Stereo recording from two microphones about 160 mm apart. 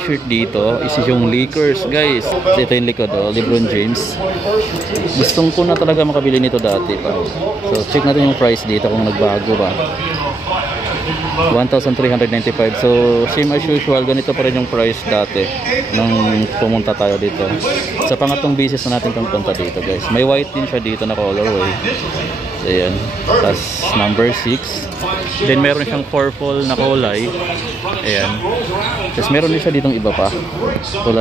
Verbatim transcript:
Shirt dito is yung Lakers, guys. Kasi ito yung likod, oh, LeBron James. Gustong ko na talaga makabili nito dati pa. So check natin yung price dito kung nagbago ba. one thousand three hundred ninety-five. So same as usual, ganito pa rin yung price dati nung pumunta tayo dito. Sa pangatlong beses na natin itong punta dito, guys. May white din siya dito na colorway. So ayan. Tapos number six. Then meron siyang purple na kulay. Ayan. Tapos meron din siya ditong iba pa. Tulad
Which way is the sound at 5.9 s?
15° left (ahead or behind).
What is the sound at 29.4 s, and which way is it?
Speech, 15° left (ahead or behind).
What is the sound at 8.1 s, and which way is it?
Speech, 25° left (ahead or behind).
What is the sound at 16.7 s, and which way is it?
Speech, 10° left (ahead or behind).